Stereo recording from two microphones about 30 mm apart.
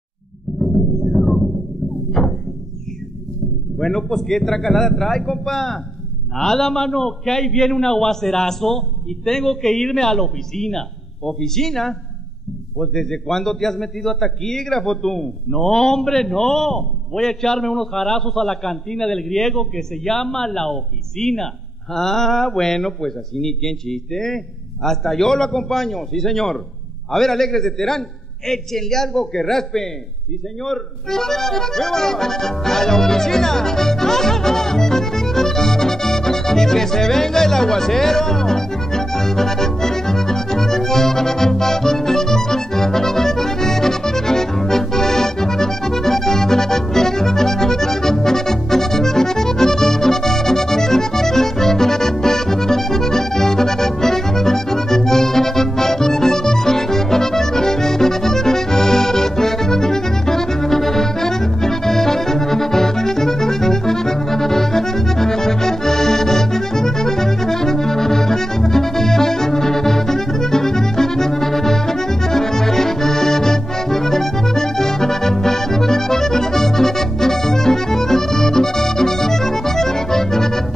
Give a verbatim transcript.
Bueno, pues, ¿qué tracalada trae, compa? Nada, mano, que ahí viene un aguacerazo y tengo que irme a la oficina. ¿Oficina? Pues, ¿desde cuándo te has metido a taquígrafo, tú? No, hombre, no. Voy a echarme unos jarazos a la cantina del Griego que se llama La Oficina. Ah, bueno, pues así ni quien chiste. Hasta yo lo acompaño, sí, señor. A ver, alegres de Terán, échenle algo que raspe. Sí, señor. ¡Vámonos! ¡A la oficina! ¡Y que se venga el aguacero!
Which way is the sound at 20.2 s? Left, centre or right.
Centre.